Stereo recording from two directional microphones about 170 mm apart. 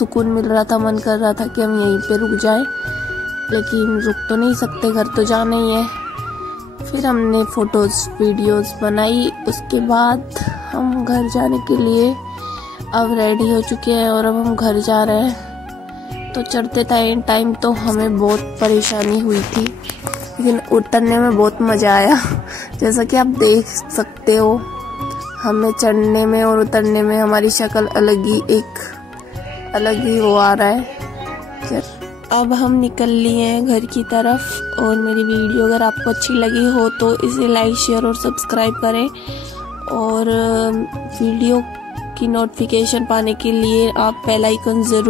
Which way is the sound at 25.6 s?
15° left (ahead or behind).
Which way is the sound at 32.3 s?
40° left (ahead or behind).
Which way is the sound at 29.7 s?
15° left (ahead or behind).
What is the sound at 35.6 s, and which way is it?
Speech, 40° left (ahead or behind).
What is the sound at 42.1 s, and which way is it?
Speech, 30° left (ahead or behind).